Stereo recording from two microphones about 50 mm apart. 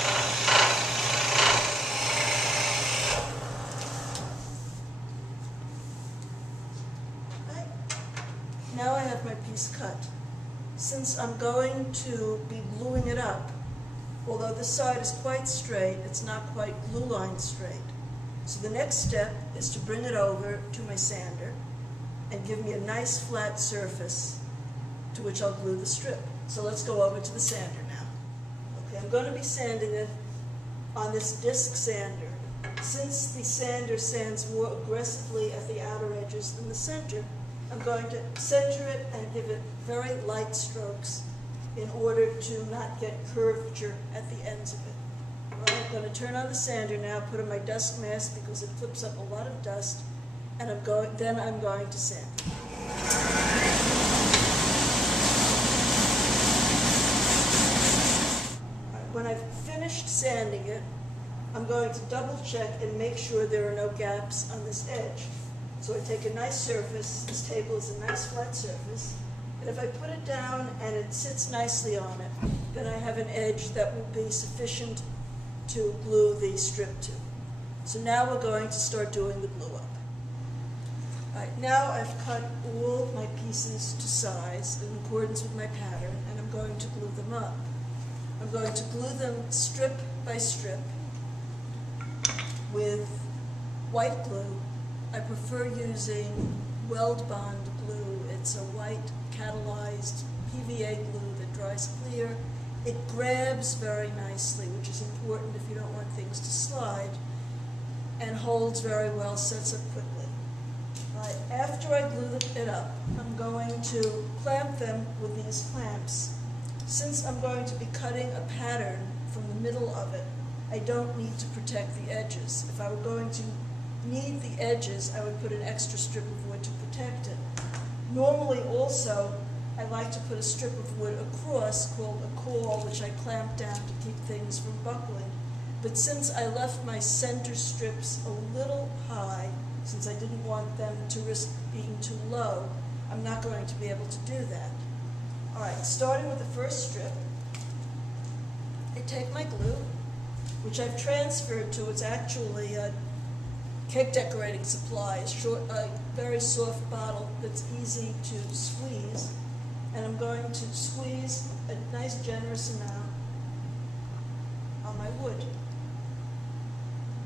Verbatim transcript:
Now I have my piece cut. Since I'm going to be gluing it up, although the side is quite straight, it's not quite glue line straight. So the next step is to bring it over to my sander and give me a nice flat surface to which I'll glue the strip. So let's go over to the sander now. Okay, I'm going to be sanding it on this disc sander. Since the sander sands more aggressively at the outer edges than the center, I'm going to center it and give it very light strokes in order to not get curvature at the ends of it. All right, I'm going to turn on the sander now, put on my dust mask because it flips up a lot of dust, and I'm going, then I'm going to sand. Right, when I've finished sanding it, I'm going to double check and make sure there are no gaps on this edge. So I take a nice surface, this table is a nice flat surface, and if I put it down and it sits nicely on it, then I have an edge that will be sufficient to glue the strip to. So now we're going to start doing the glue up. All right, now I've cut all my pieces to size in accordance with my pattern, and I'm going to glue them up. I'm going to glue them strip by strip with white glue. I prefer using Weld Bond glue. It's a white catalyzed P V A glue that dries clear. It grabs very nicely, which is important if you don't want things to slide, and holds very well, sets up quickly. Right, after I glue it up, I'm going to clamp them with these clamps. Since I'm going to be cutting a pattern from the middle of it, I don't need to protect the edges. If I were going to need the edges, I would put an extra strip of wood to protect it. Normally also, I like to put a strip of wood across called a caul, which I clamp down to keep things from buckling. But since I left my center strips a little high, since I didn't want them to risk being too low, I'm not going to be able to do that. All right, starting with the first strip, I take my glue, which I've transferred to, it's actually a cake decorating supply, a, short, a very soft bottle that's easy to squeeze. And I'm going to squeeze a nice generous amount on my wood.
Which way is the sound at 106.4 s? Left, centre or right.
Centre.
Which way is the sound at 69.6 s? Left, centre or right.
Centre.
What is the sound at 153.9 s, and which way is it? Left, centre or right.
A woman's voice, centre.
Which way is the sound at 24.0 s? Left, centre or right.
Centre.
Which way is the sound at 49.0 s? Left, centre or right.
Centre.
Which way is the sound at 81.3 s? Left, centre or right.
Centre.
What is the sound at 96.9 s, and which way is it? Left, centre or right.
Speech, centre.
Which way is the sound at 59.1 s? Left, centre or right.
Centre.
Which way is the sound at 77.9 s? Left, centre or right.
Centre.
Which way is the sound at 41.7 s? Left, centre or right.
Centre.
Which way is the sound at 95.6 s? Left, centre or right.
Centre.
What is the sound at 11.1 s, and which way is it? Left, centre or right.
Speech, centre.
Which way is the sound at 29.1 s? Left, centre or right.
Centre.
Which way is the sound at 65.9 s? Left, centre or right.
Centre.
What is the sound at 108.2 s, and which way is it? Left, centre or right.
Speech, centre.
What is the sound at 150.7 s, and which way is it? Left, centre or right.
A woman's voice, centre.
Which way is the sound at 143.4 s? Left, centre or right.
Centre.